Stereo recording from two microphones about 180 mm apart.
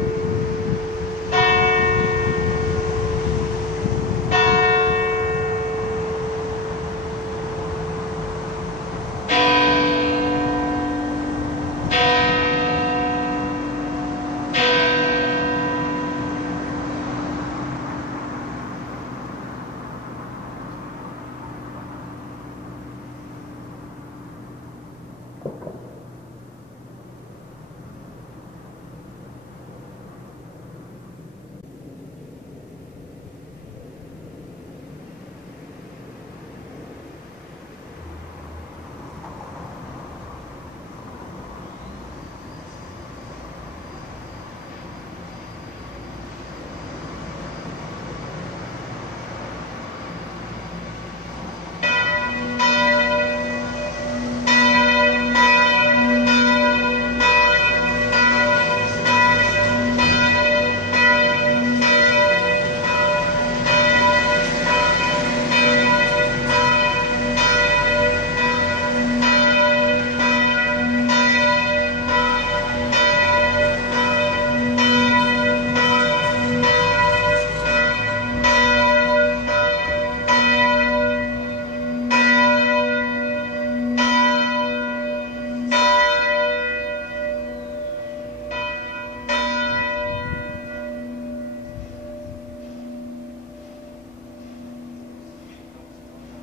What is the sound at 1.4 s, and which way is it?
Church bell, 40° left (ahead or behind).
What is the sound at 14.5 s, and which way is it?
Church bell, 40° left (ahead or behind).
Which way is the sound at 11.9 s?
40° left (ahead or behind).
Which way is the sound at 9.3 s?
40° left (ahead or behind).